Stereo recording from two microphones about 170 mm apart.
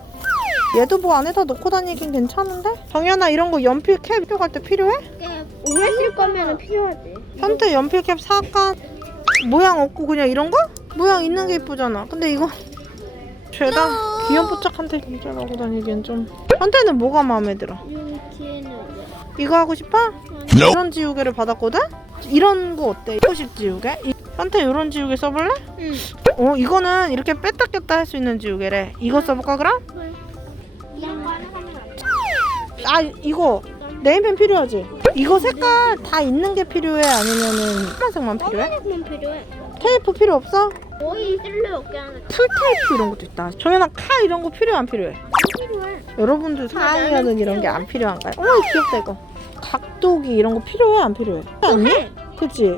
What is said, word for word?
얘도 뭐 안에다 넣고 다니긴 괜찮은데? 정연아 이런 거 연필 캡 학교 갈 때 필요해? 오래 쓸 거면 필요하지. 현태 연필 캡 사까? 모양 없고 그냥 이런 거? 모양 있는 게 이쁘잖아. 근데 이거 죄다 귀염뽀짝한테 진짜라고 다니기엔 좀. 현태는 뭐가 마음에 들어? 이거 하고 싶어? 이런 지우개를 받았거든? 이런 거 어때? 이거식 지우개? 현태 이런 지우개 써볼래? 응. 어 이거는 이렇게 뺐다 꼈다 할 수 있는 지우개래. 이거 써볼까 그럼? 응. 이런 거 하나 하면 안 돼. 아 이거 네임펜 필요하지? 이거 색깔 다 있는 게 필요해? 아니면은 파란색만 필요해? 파란색만 필요해. 테이프 필요 없어? 거의 쓸래 없게 하는 풀테이프 이런 것도 있다. 정연아 칼 이런 거 필요해 안 필요해? 안 필요해. 여러분들 사 학년은 이런 게 안 필요한가요? 어머 귀엽다 이거. 각도기 이런 거 필요해 안 필요해? 아니? 그치?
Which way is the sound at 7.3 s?
20° left (ahead or behind).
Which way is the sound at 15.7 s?
25° left (ahead or behind).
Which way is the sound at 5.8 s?
55° left (ahead or behind).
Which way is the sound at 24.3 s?
10° left (ahead or behind).